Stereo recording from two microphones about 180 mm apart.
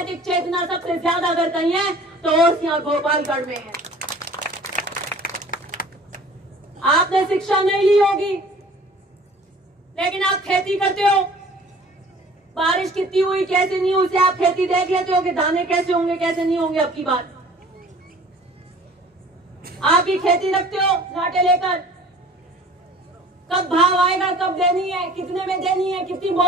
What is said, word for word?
चेतना सबसे ज्यादा अगर कहीं है तो ओसियां गोपालगढ़ में है। आपने शिक्षा नहीं ली होगी, लेकिन आप खेती करते हो। बारिश कितनी हुई कैसे नहीं हुई, आप खेती देख लेते हो कि दाने कैसे होंगे कैसे नहीं होंगे। अब की बात आप ही खेती रखते हो घाटे लेकर, कब भाव आएगा, कब देनी है, कितने में देनी है, कितनी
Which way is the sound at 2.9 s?
40° right (ahead or behind).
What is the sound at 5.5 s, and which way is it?
Typing, 50° left (ahead or behind).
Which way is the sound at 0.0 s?
Centre (ahead or behind).